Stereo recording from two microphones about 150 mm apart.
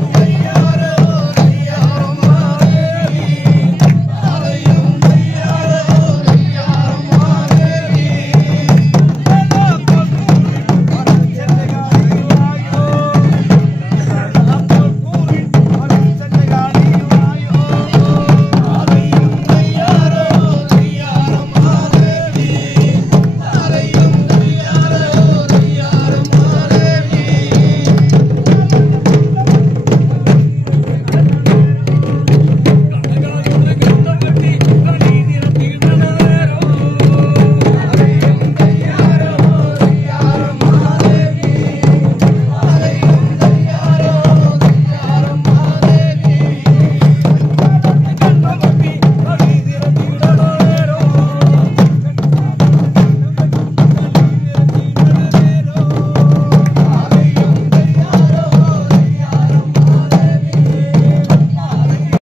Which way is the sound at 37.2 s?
90° right.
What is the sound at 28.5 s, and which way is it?
Music, 75° right (ahead or behind).